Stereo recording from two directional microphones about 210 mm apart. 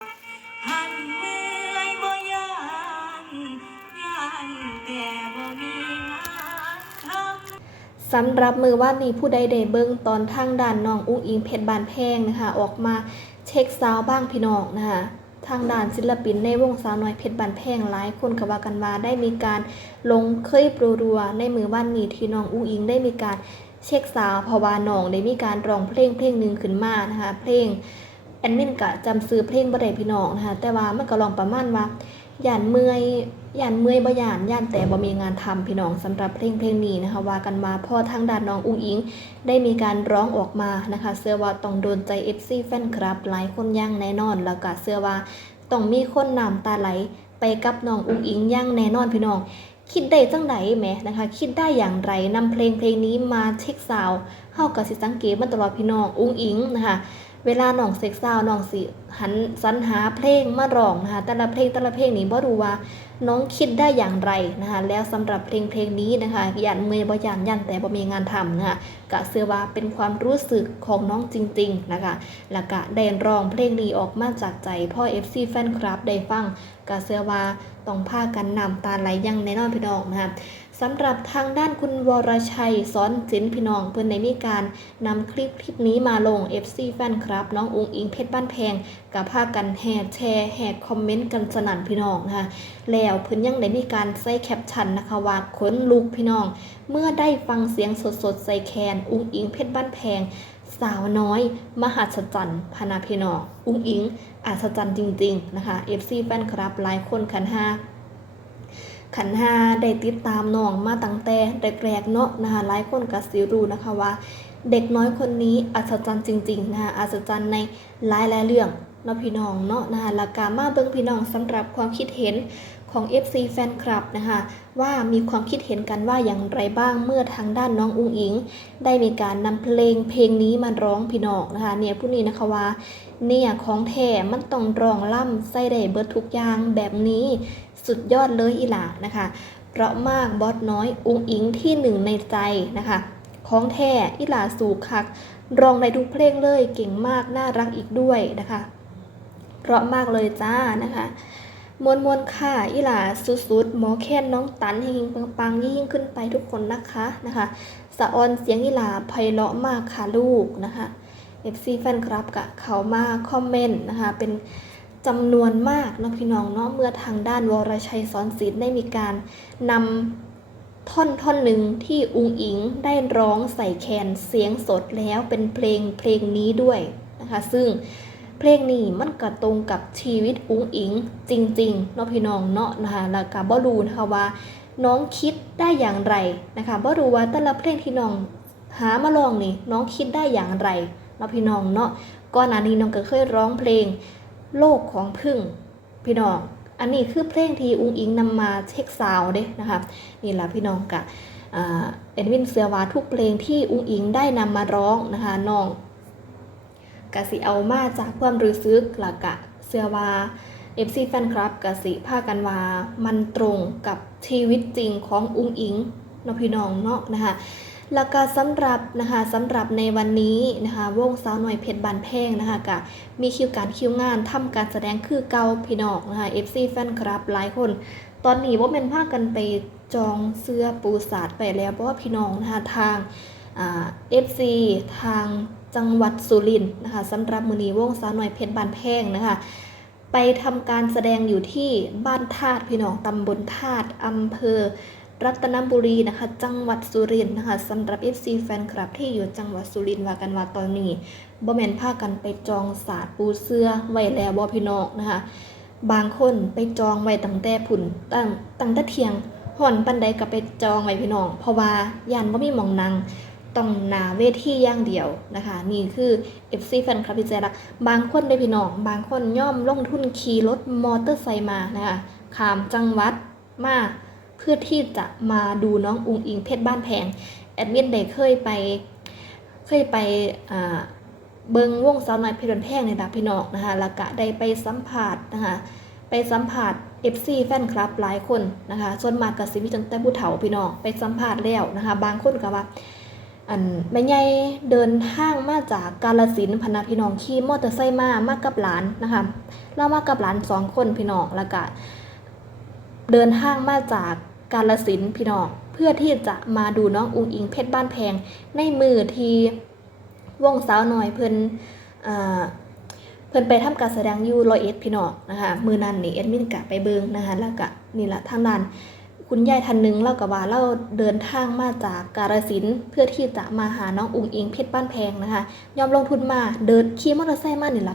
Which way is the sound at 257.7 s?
25° left (ahead or behind).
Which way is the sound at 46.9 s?
30° left (ahead or behind).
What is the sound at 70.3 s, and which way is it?
A woman's voice, 25° left (ahead or behind).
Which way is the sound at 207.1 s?
30° left (ahead or behind).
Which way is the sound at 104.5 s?
30° left (ahead or behind).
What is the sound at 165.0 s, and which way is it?
A woman's voice, 30° left (ahead or behind).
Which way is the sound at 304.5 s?
25° left (ahead or behind).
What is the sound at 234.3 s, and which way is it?
A woman's voice, 25° left (ahead or behind).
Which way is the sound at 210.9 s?
25° left (ahead or behind).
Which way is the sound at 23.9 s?
25° left (ahead or behind).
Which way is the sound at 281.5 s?
25° left (ahead or behind).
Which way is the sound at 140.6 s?
25° left (ahead or behind).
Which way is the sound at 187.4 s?
30° left (ahead or behind).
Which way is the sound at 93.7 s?
30° left (ahead or behind).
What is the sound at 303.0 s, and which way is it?
A woman's voice, 25° left (ahead or behind).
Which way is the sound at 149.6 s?
25° left (ahead or behind).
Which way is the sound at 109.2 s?
30° left (ahead or behind).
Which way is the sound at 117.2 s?
30° left (ahead or behind).